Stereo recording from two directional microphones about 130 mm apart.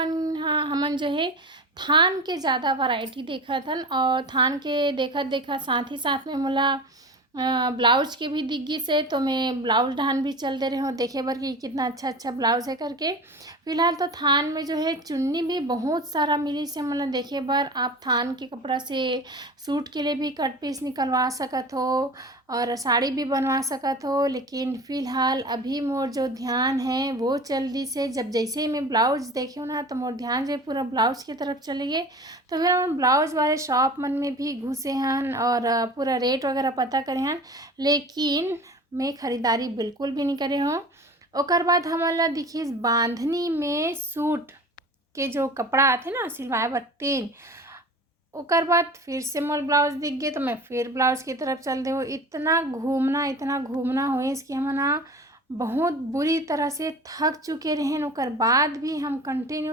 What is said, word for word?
हाँ हमन जो है थान के ज़्यादा वैरायटी देखत हन और थान के देखत देखत साथ ही साथ में मोला ब्लाउज के भी दिख गिस है, तो मैं ब्लाउज ढान भी चल दे रही हूँ देखे बर कि कितना अच्छा अच्छा ब्लाउज है करके। फिलहाल तो थान में जो है चुन्नी भी बहुत सारा मिली से मतलब देखे बर। आप थान के कपड़ा से सूट के लिए भी कट पीस निकलवा सकत हो और साड़ी भी बनवा सकत हो, लेकिन फ़िलहाल अभी मोर जो ध्यान है वो चल दी से जब जैसे ही मैं ब्लाउज देखे ना तो मोर ध्यान जो पूरा ब्लाउज की तरफ चले गए। तो फिर हम ब्लाउज वाले शॉप मन में भी घुसे हैं और पूरा रेट वगैरह पता करे हैं, लेकिन मैं ख़रीदारी बिल्कुल भी नहीं करे हूँ। ओकर बाद हमारा दिखिस बांधनी में सूट के जो कपड़ा आते ना सिलवाए बर तेल, ओकर बाद फिर से मोल ब्लाउज दिख गए तो मैं फिर ब्लाउज की तरफ चल दे हो। इतना घूमना इतना घूमना हो इसकी हम ना बहुत बुरी तरह से थक चुके रहें। ओकर बाद भी हम कंटिन्यू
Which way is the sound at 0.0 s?
30° right (ahead or behind).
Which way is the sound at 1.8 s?
35° right (ahead or behind).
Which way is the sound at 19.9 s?
30° right (ahead or behind).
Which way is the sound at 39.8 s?
30° right (ahead or behind).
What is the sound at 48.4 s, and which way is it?
Speech, 25° right (ahead or behind).